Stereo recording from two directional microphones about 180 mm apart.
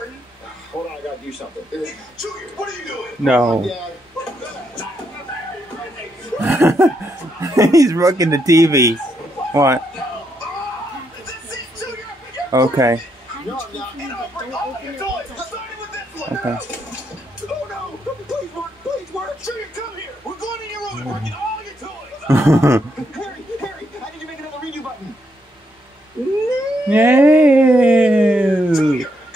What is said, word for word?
Hold on, I gotta do something. Junior, what are you doing? No. He's rocking the T V. What? Okay. Okay. Oh no! Please work! Please work! Junior, come here! We're going in your room and working all your toys! Harry! Harry! I need you to make another redo button! No!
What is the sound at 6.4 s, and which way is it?
Chuckle, 10° right (ahead or behind).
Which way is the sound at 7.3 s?
20° right (ahead or behind).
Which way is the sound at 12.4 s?
20° right (ahead or behind).